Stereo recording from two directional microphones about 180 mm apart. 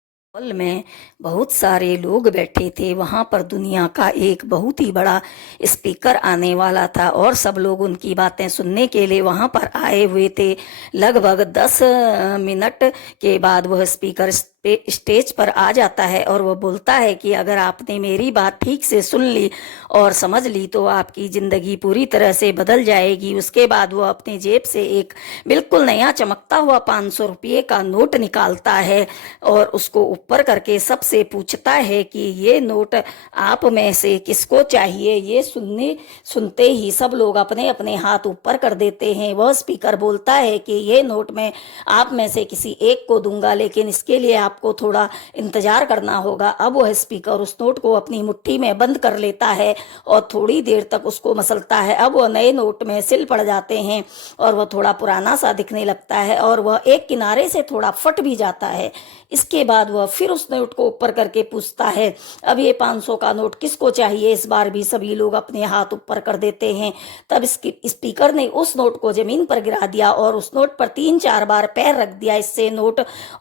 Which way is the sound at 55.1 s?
40° left (ahead or behind).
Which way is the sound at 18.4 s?
55° left (ahead or behind).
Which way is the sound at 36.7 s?
35° left (ahead or behind).